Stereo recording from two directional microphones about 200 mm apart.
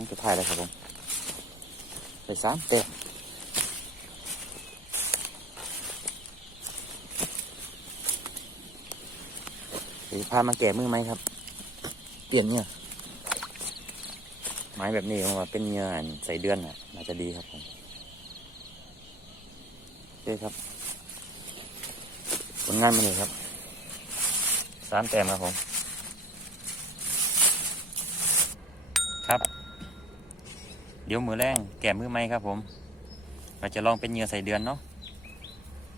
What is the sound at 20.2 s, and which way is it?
Speech, 15° right (ahead or behind).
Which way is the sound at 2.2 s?
20° right (ahead or behind).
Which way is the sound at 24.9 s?
Centre (ahead or behind).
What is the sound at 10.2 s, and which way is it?
Speech, 15° right (ahead or behind).